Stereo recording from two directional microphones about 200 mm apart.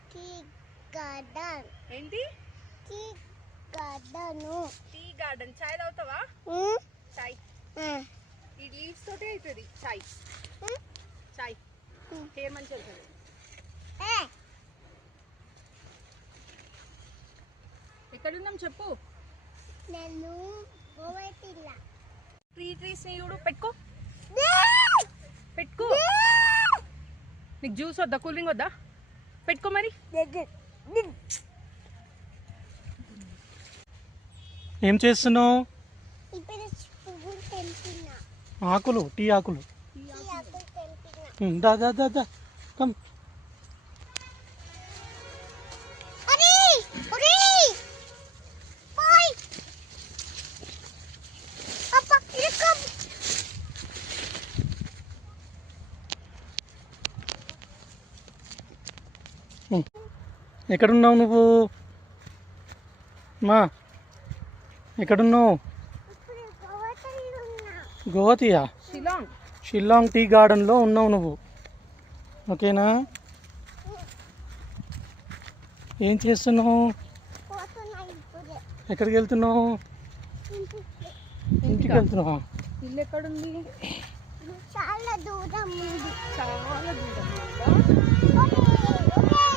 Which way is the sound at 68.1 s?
5° left (ahead or behind).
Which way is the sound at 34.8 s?
Centre (ahead or behind).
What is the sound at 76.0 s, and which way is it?
Speech, 25° left (ahead or behind).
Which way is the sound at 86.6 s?
15° left (ahead or behind).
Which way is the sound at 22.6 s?
10° right (ahead or behind).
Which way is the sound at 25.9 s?
10° left (ahead or behind).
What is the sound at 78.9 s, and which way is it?
Speech, 20° right (ahead or behind).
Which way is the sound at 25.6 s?
5° right (ahead or behind).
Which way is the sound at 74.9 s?
60° right (ahead or behind).